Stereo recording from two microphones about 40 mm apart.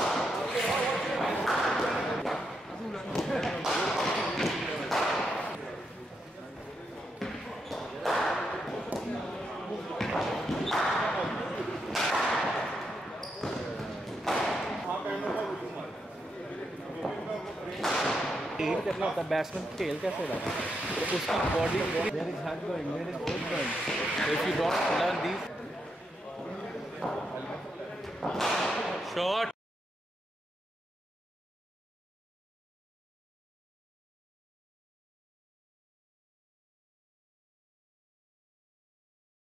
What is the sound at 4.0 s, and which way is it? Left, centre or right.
Thump, centre.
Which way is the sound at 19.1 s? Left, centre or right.
Centre.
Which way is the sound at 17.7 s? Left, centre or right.
Centre.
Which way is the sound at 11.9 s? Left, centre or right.
Centre.